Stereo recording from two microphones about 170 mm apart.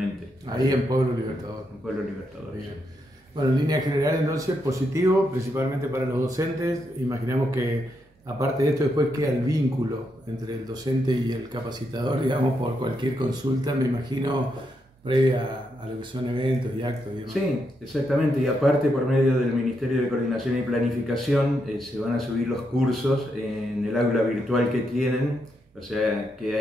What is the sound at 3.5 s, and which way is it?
A man's voice, 25° right (ahead or behind).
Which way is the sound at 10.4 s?
25° right (ahead or behind).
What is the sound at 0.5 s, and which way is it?
Speech, 25° right (ahead or behind).